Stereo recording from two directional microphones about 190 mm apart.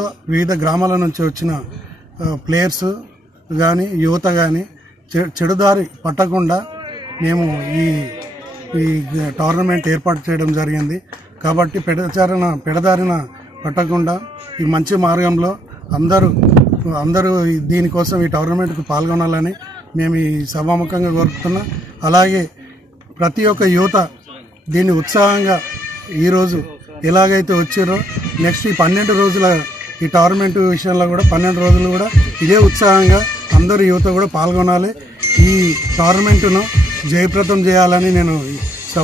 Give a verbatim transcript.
వివిధ గ్రామాల నుంచి వచ్చిన ప్లేయర్స్ కానీ యువత కానీ చెడుదారి పట్టకుండా మేము ఈ ఈ టోర్నమెంట్ ఏర్పాటు చేయడం జరిగింది. కాబట్టి పెడచారిన పెడదారిన పట్టకుండా ఈ మంచి మార్గంలో అందరూ అందరూ దీనికోసం ఈ టోర్నమెంట్కు పాల్గొనాలని మేము ఈ సభాముఖంగా కోరుతున్నాం. అలాగే ప్రతి ఒక్క యువత దీన్ని ఉత్సాహంగా ఈరోజు ఎలాగైతే వచ్చారో నెక్స్ట్ ఈ పన్నెండు రోజుల ఈ టోర్నమెంట్ విషయంలో కూడా పన్నెండు రోజులు కూడా ఇదే ఉత్సాహంగా అందరూ యువత కూడా పాల్గొనాలి. ఈ టోర్నమెంట్ను జయప్రదం చేయాలని నేను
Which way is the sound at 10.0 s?
10° right (ahead or behind).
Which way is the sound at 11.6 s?
15° right (ahead or behind).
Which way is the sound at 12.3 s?
5° right (ahead or behind).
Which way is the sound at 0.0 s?
20° right (ahead or behind).